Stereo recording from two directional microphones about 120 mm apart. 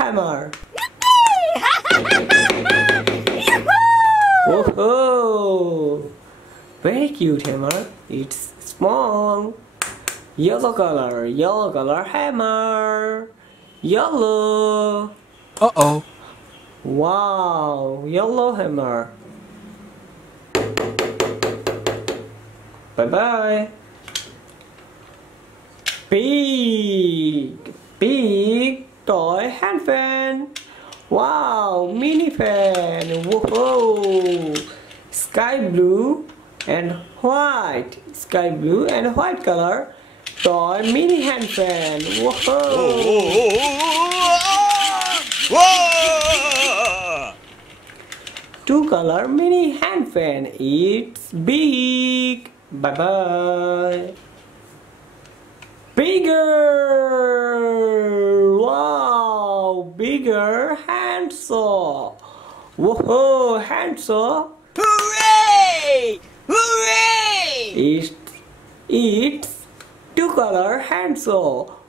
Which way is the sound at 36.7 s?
40° right (ahead or behind).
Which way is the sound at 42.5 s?
Centre (ahead or behind).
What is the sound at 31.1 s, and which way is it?
Speech, 40° right (ahead or behind).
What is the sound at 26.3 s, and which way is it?
Speech, 55° right (ahead or behind).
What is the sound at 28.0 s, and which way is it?
Speech, 30° right (ahead or behind).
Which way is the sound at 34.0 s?
Centre (ahead or behind).